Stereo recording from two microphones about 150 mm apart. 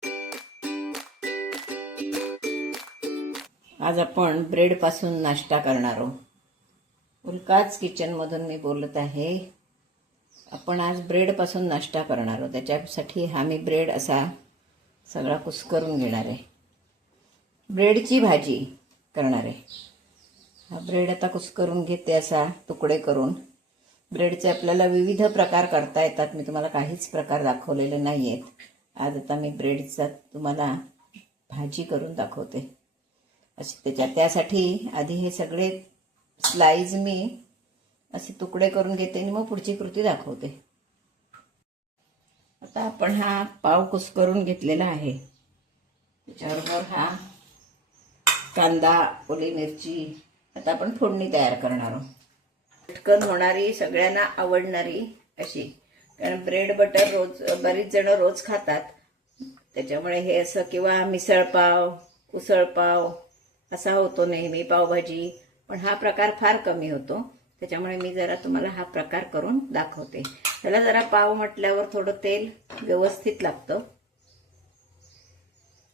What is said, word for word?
आज आपण ब्रेड पासून नाश्ता करणार आहोत. उल्काच किचन मधून मी बोलत आहे. आपण आज ब्रेड पासून नाश्ता करणार आहोत. त्याच्यासाठी हा मी ब्रेड असा सगळा कुस्करून घेणार आहे. ब्रेडची भाजी करणार आहे. हा ब्रेड आता कुस्करून घेते असा तुकडे करून. ब्रेडचे आपल्याला विविध प्रकार करता येतात. मी तुम्हाला काहीच प्रकार दाखवलेले नाही आहेत. आज आता मी ब्रेडचा तुम्हाला भाजी करून दाखवते. अशी त्याच्या त्यासाठी आधी हे सगळे स्लाइस मी असे तुकडे करून घेते आणि मग पुढची कृती दाखवते. आता आपण हा पाव कुस्करून घेतलेला आहे. त्याच्याबरोबर हा कांदा, ओली मिरची. आता आपण फोडणी तयार करणार आहोत. पटकन होणारी, सगळ्यांना आवडणारी अशी. कारण ब्रेड बटर रोज बरीच जण रोज खातात. त्याच्यामुळे हे असं किंवा मिसळपाव, उसळपाव असा होतो नेहमी, पावभाजी. पण हा प्रकार फार कमी होतो. त्याच्यामुळे मी जरा तुम्हाला हा प्रकार करून दाखवते. त्याला जरा पाव म्हटल्यावर थोडं तेल व्यवस्थित लागतं.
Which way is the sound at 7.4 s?
45° right (ahead or behind).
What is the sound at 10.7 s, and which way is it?
Speech, 45° right (ahead or behind).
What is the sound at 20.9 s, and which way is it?
Speech, 35° right (ahead or behind).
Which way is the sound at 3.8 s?
50° right (ahead or behind).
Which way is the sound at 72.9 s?
90° right.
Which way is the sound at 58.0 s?
90° right.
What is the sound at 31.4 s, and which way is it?
Speech, 45° right (ahead or behind).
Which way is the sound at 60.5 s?
90° right.